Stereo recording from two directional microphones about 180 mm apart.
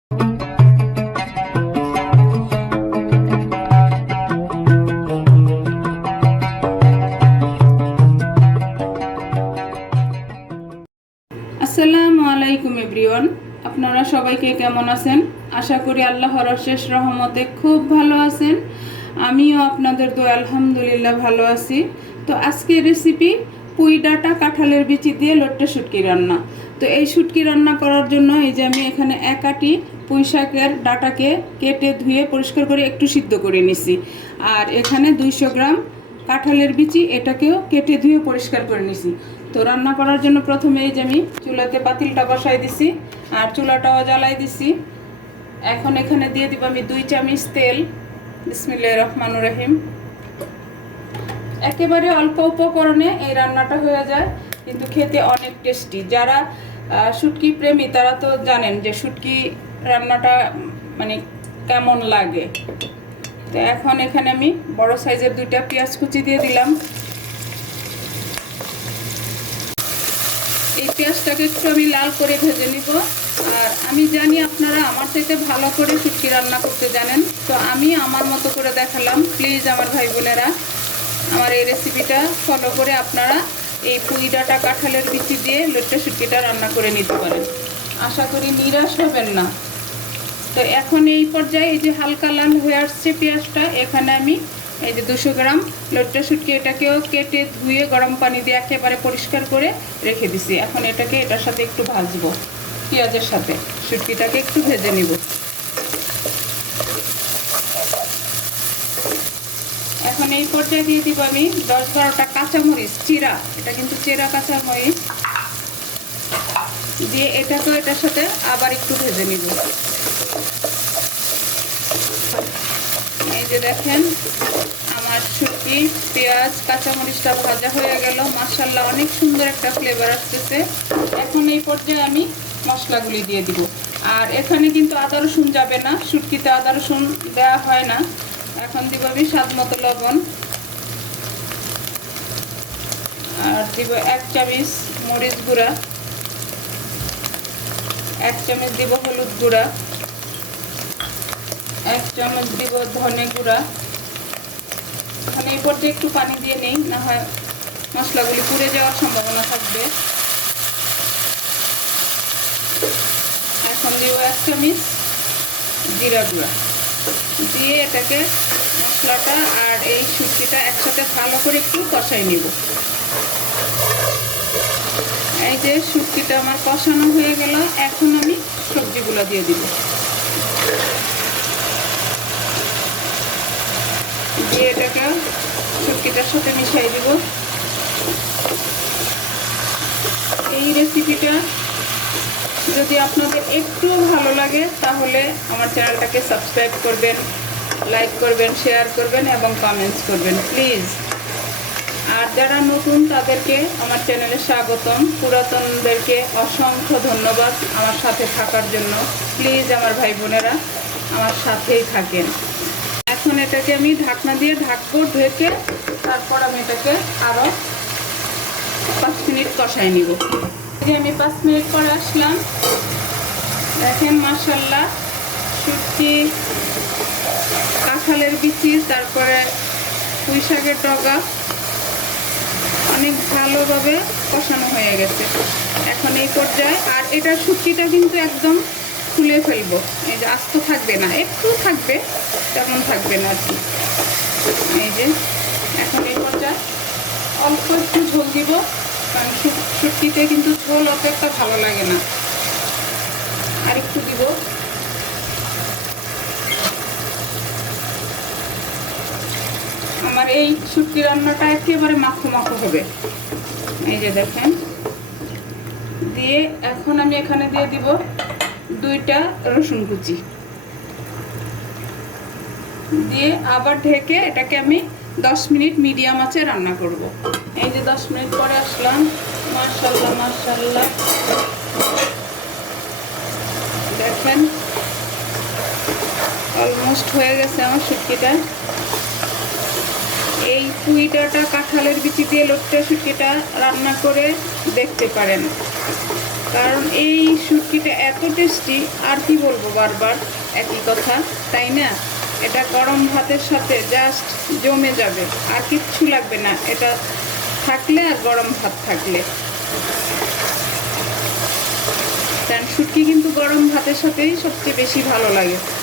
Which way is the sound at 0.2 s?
Centre (ahead or behind).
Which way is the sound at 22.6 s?
50° left (ahead or behind).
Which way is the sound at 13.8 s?
50° left (ahead or behind).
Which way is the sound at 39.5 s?
55° left (ahead or behind).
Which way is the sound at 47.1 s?
60° left (ahead or behind).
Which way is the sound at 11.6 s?
50° left (ahead or behind).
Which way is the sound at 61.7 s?
65° left (ahead or behind).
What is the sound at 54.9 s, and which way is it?
A woman's voice, 65° left (ahead or behind).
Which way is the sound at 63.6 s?
65° left (ahead or behind).